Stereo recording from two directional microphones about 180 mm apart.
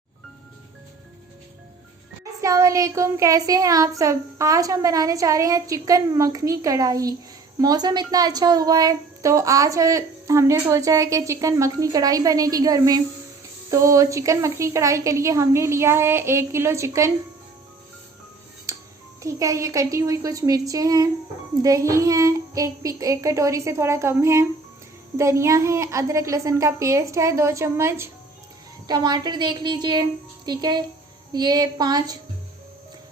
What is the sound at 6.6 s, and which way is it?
A woman's voice, 20° right (ahead or behind).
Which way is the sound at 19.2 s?
20° right (ahead or behind).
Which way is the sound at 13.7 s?
15° right (ahead or behind).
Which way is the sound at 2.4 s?
15° right (ahead or behind).